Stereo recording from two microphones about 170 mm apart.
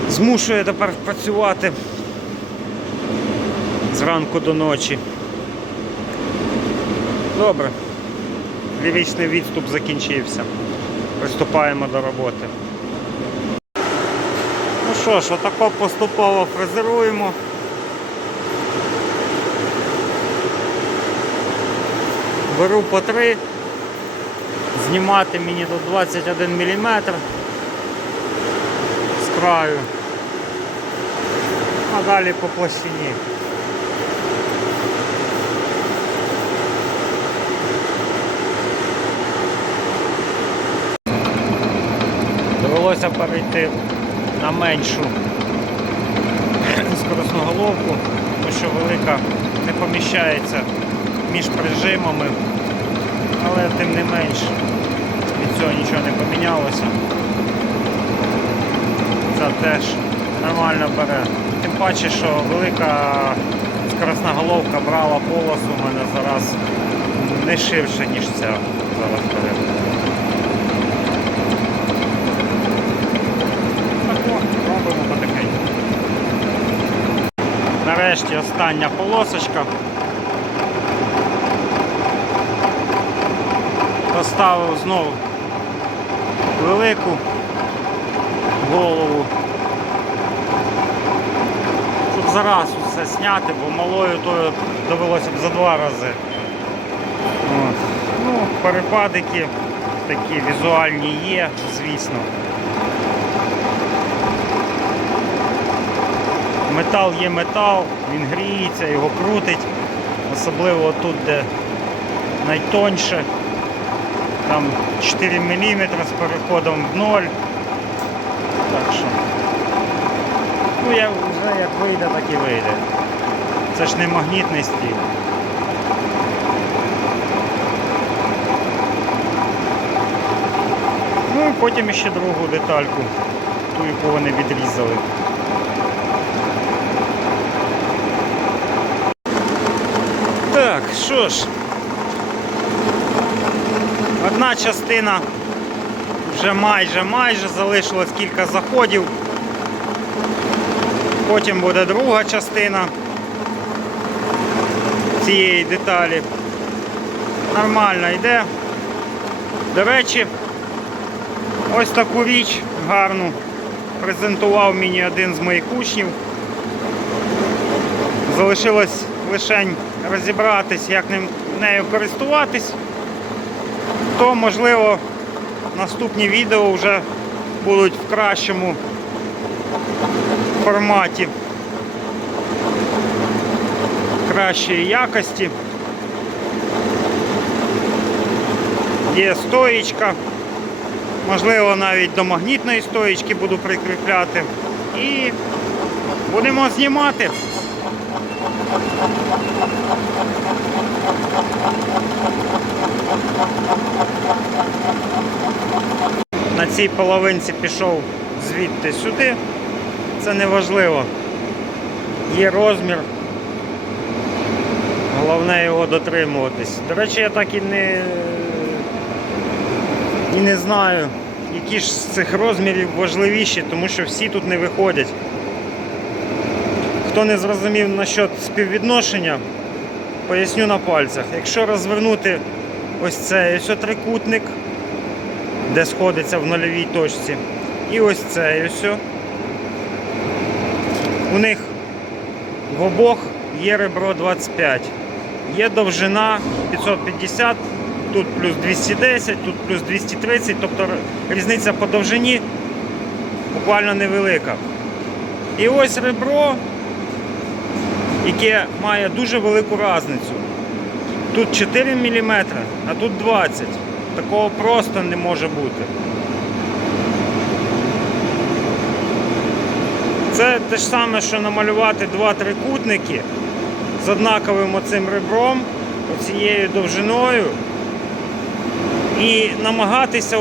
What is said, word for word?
змушує тепер працювати зранку до ночі. Добре, ліричний відступ закінчився. Приступаємо до роботи. Ну що ж, отако поступово фрезеруємо. Беру по три. Знімати мені тут двадцять один міліметр з краю, а далі по площині. Довелося перейти на меншу скоростну головку, тому що велика не поміщається між прижимами, але тим не менш від цього нічого не помінялося. Це теж нормально бере. Тим паче, що велика скоростна головка брала полосу у мене зараз не ширше, ніж ця зараз бере. Робимо потихеньку. Нарешті остання полосочка. Поставив знову велику голову, щоб зараз усе зняти, бо малою то довелося б за два рази. От. Ну, перепадики такі візуальні є, звісно. Метал є метал, він гріється, його крутить, особливо тут, де найтоньше. Там чотири міліметри з переходом в ноль. Так що, ну я вже як вийде, так і вийде. Це ж не магнітний стіль. Ну і потім ще другу детальку, ту, яку вони відрізали. Так, що ж. Одна частина вже майже-майже, залишилось кілька заходів. Потім буде друга частина цієї деталі. Нормально йде. До речі, ось таку річ гарну презентував мені один з моїх учнів. Залишилось лише розібратись, як нею користуватись. То, можливо, наступні відео вже будуть в кращому форматі, кращої якості. Є стоїчка, можливо, навіть до магнітної стоїчки буду прикріпляти. І будемо знімати. На цій половинці пішов звідти сюди, це не важливо. Є розмір, головне його дотримуватись. До речі, я так і не, і не знаю, які ж з цих розмірів важливіші, тому що всі тут не виходять. Хто не зрозумів насчет співвідношення, поясню на пальцях. Якщо розвернути ось цей ось трикутник, де сходиться в нульовій точці, і ось цей ось, у них в обох є ребро двадцять п'ять. Є довжина п'ятсот п'ятдесят, тут плюс двісті десять, тут плюс двісті тридцять, тобто різниця по довжині буквально невелика. І ось ребро, яке має дуже велику різницю. Тут чотири міліметри, а тут двадцять. Такого просто не може бути. Це те ж саме, що намалювати два трикутники з однаковим оцим ребром, оцією довжиною, і намагатися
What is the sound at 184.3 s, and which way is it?
Speech, 5° left (ahead or behind).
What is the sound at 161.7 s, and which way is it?
Speech, 10° left (ahead or behind).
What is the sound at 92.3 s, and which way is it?
Speech, 10° left (ahead or behind).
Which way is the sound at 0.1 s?
5° left (ahead or behind).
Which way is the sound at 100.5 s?
Centre (ahead or behind).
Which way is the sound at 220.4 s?
30° left (ahead or behind).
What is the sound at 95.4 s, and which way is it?
Speech, 5° right (ahead or behind).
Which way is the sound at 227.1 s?
Centre (ahead or behind).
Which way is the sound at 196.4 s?
Centre (ahead or behind).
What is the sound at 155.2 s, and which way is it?
Speech, 5° left (ahead or behind).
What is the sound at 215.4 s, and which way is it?
Speech, centre (ahead or behind).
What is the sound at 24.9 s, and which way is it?
Speech, 5° right (ahead or behind).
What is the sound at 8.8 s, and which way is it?
Speech, 10° left (ahead or behind).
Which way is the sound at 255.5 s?
Centre (ahead or behind).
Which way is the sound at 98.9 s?
Centre (ahead or behind).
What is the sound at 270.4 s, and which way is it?
Speech, centre (ahead or behind).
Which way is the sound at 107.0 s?
Centre (ahead or behind).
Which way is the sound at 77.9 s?
5° left (ahead or behind).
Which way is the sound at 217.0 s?
5° left (ahead or behind).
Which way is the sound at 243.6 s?
Centre (ahead or behind).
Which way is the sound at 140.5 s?
5° right (ahead or behind).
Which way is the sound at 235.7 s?
Centre (ahead or behind).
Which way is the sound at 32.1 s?
15° right (ahead or behind).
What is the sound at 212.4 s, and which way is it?
Speech, 5° left (ahead or behind).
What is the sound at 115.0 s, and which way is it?
Speech, centre (ahead or behind).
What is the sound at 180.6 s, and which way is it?
Speech, centre (ahead or behind).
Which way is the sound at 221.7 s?
5° left (ahead or behind).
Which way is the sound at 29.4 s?
5° left (ahead or behind).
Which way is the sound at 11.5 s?
5° right (ahead or behind).